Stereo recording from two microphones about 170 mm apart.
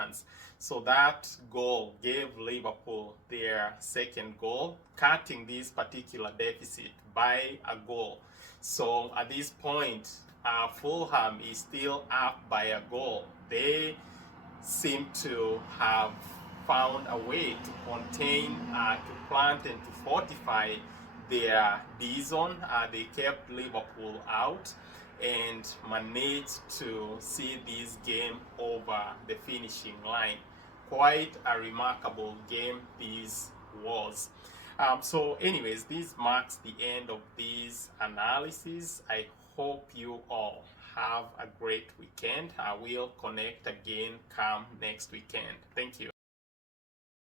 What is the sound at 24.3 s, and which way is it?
Speech, 15° left (ahead or behind).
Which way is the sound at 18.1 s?
15° left (ahead or behind).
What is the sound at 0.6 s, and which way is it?
Speech, 15° left (ahead or behind).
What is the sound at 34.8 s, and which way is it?
Speech, 15° left (ahead or behind).